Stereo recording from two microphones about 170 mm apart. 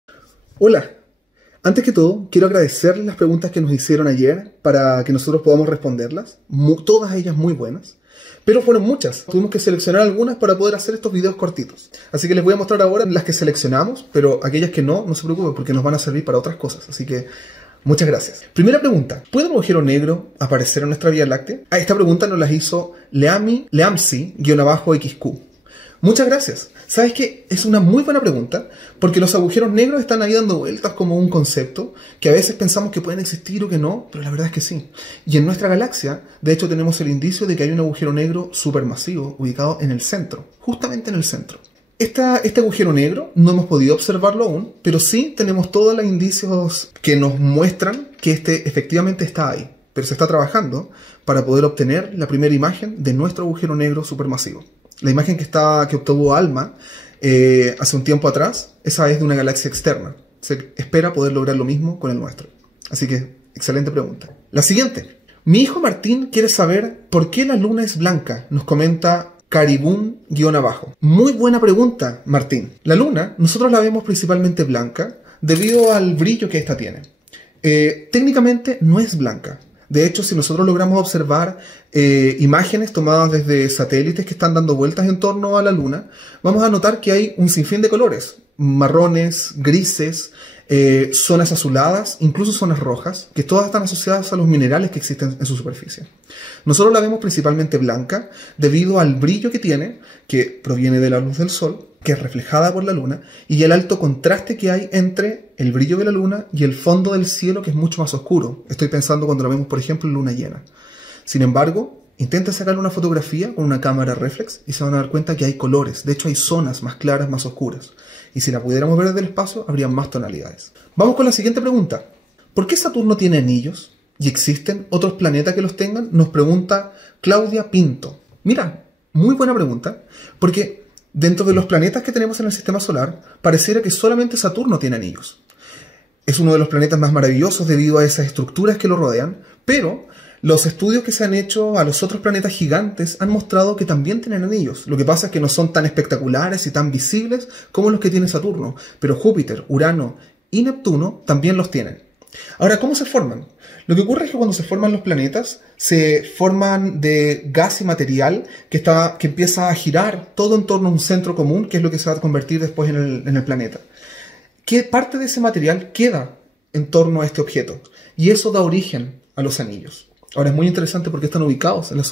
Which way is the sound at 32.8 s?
25° right (ahead or behind).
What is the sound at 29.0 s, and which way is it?
Speech, 10° right (ahead or behind).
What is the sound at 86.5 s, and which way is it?
Speech, 25° right (ahead or behind).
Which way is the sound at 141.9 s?
20° right (ahead or behind).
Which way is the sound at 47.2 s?
20° right (ahead or behind).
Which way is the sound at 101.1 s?
20° right (ahead or behind).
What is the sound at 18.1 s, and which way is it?
Speech, 30° right (ahead or behind).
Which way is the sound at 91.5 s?
25° right (ahead or behind).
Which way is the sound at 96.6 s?
25° right (ahead or behind).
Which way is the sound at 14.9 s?
25° right (ahead or behind).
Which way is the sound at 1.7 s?
25° right (ahead or behind).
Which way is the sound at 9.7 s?
30° right (ahead or behind).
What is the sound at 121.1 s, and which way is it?
Speech, 25° right (ahead or behind).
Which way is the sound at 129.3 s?
25° right (ahead or behind).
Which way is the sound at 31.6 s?
20° right (ahead or behind).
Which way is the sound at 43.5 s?
25° right (ahead or behind).